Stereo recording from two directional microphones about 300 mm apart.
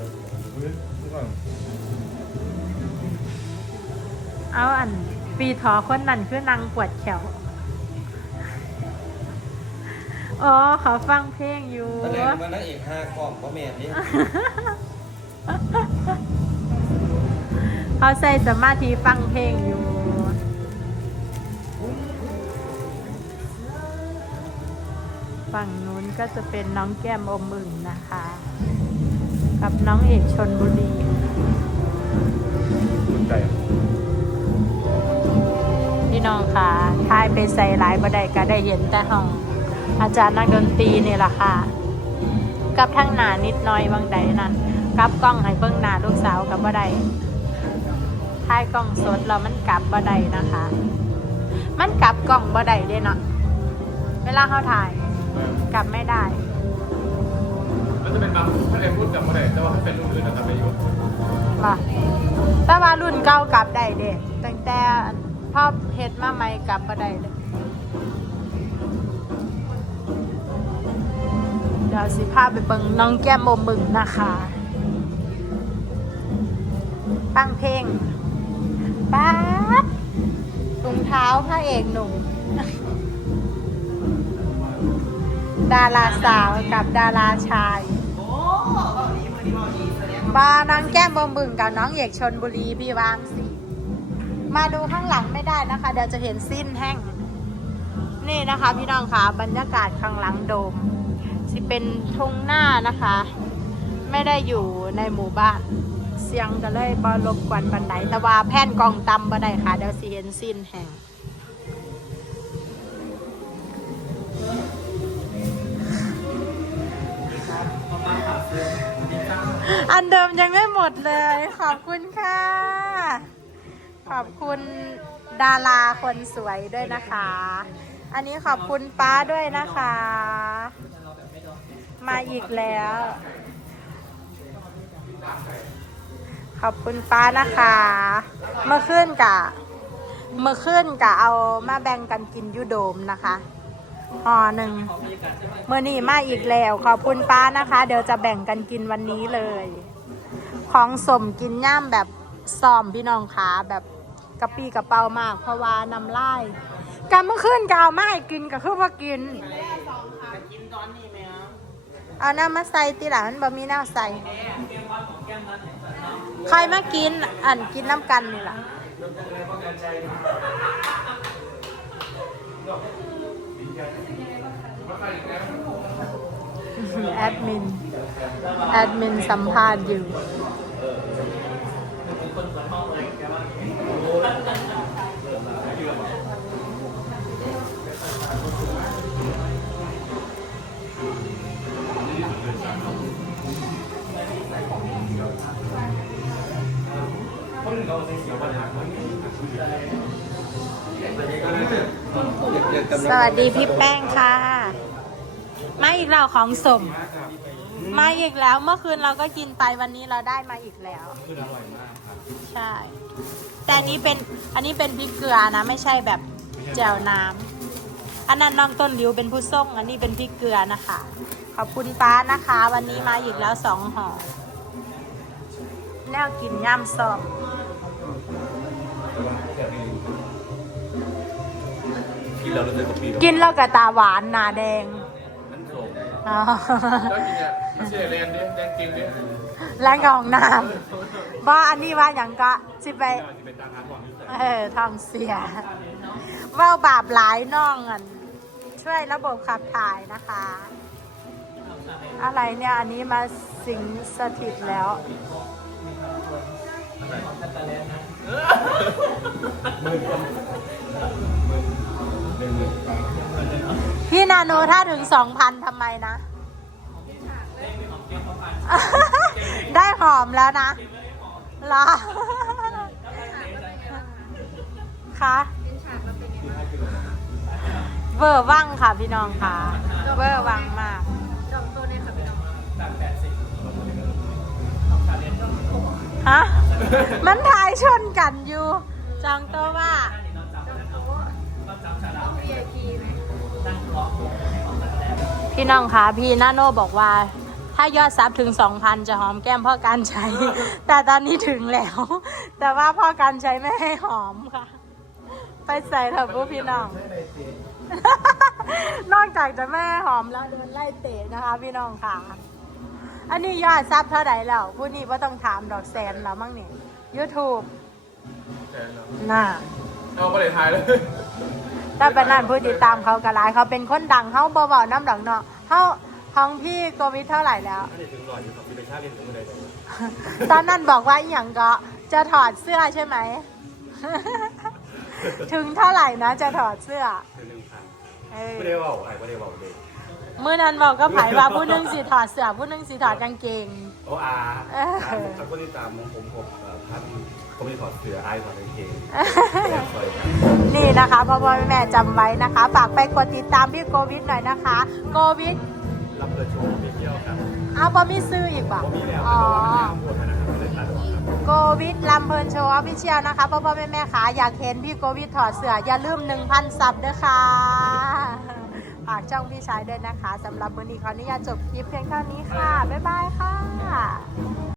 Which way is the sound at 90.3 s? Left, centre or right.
Centre.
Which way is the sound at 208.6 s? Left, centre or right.
Centre.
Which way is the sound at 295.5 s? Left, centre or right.
Centre.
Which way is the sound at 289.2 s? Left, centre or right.
Centre.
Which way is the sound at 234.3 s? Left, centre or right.
Centre.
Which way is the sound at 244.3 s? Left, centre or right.
Centre.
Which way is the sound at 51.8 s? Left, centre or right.
Centre.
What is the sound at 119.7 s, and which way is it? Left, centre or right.
A woman's voice, centre.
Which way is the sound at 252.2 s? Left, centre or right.
Centre.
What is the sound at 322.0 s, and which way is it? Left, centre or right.
A woman's voice, centre.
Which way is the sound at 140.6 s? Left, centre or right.
Centre.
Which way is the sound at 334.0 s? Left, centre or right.
Centre.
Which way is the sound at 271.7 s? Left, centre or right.
Centre.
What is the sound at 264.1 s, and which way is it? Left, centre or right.
A woman's voice, centre.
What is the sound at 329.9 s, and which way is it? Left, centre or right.
A woman's voice, centre.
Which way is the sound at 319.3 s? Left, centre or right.
Centre.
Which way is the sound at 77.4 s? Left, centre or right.
Centre.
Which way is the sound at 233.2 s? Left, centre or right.
Centre.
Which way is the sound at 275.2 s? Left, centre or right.
Centre.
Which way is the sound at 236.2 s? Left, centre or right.
Centre.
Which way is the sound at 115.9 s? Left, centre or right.
Centre.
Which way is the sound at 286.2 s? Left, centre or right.
Centre.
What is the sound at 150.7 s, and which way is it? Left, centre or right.
A woman's voice, centre.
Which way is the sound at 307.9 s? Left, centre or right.
Centre.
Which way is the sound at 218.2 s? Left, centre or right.
Right.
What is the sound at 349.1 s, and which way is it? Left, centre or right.
A woman's voice, centre.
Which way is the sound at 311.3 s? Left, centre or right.
Centre.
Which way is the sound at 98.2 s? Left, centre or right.
Centre.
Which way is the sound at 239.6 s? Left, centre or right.
Centre.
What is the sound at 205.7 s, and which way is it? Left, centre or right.
Music, right.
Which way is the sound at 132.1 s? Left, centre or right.
Centre.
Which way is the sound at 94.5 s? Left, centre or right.
Centre.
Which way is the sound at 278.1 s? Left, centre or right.
Centre.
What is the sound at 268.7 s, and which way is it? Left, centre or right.
A woman's voice, centre.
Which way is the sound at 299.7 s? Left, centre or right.
Centre.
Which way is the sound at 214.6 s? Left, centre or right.
Centre.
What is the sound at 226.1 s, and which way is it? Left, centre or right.
A woman's voice, centre.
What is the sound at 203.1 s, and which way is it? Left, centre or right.
Speech, centre.